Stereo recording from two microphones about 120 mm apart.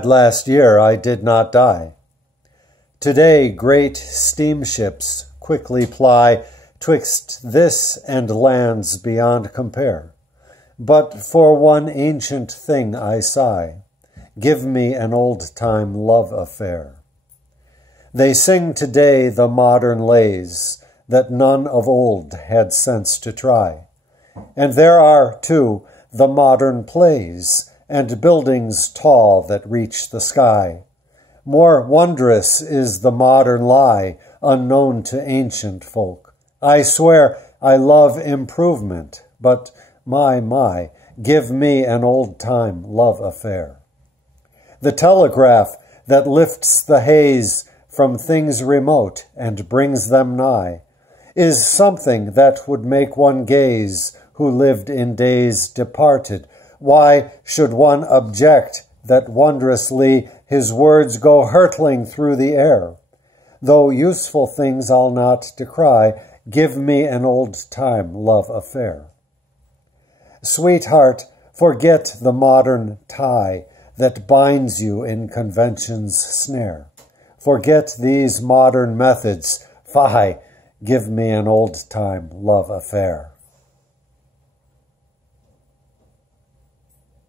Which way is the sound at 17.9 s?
30° left (ahead or behind).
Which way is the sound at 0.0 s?
35° left (ahead or behind).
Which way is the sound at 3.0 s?
30° left (ahead or behind).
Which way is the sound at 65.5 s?
30° left (ahead or behind).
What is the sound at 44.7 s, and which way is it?
Speech, 25° left (ahead or behind).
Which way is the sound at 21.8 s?
30° left (ahead or behind).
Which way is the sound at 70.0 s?
30° left (ahead or behind).